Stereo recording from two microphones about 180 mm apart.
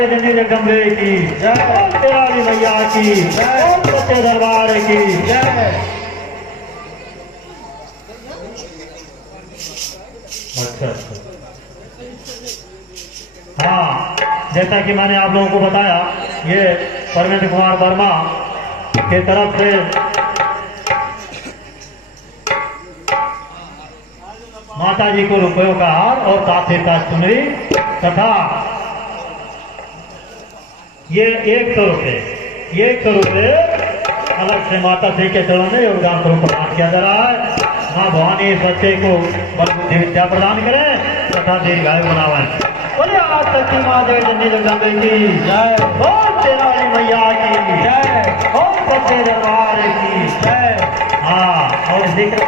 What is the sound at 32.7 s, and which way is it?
Music, 45° left (ahead or behind).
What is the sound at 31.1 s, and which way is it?
A man's voice, 45° left (ahead or behind).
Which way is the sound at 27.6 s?
50° left (ahead or behind).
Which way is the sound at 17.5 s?
55° left (ahead or behind).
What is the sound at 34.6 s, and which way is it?
A man's voice, 45° left (ahead or behind).